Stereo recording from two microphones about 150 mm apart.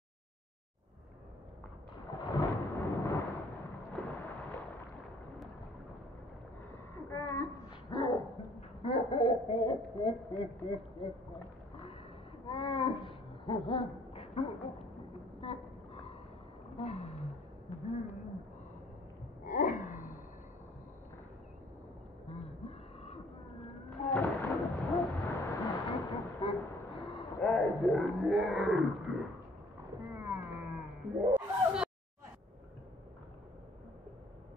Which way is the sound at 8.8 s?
40° left (ahead or behind).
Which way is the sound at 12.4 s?
35° left (ahead or behind).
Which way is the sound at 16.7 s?
45° left (ahead or behind).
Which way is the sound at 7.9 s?
30° left (ahead or behind).